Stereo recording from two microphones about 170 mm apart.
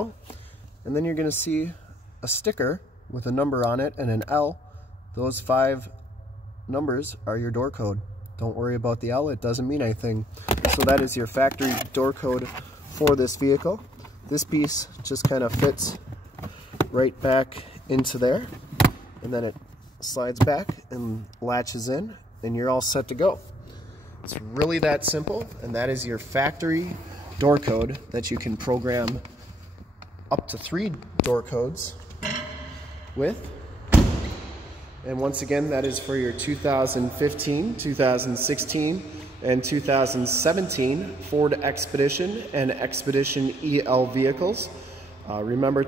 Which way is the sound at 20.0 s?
20° left (ahead or behind).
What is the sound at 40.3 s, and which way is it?
Speech, 15° right (ahead or behind).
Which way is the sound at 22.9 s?
30° left (ahead or behind).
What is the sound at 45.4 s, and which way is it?
Speech, 25° right (ahead or behind).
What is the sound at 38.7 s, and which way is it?
Speech, 35° right (ahead or behind).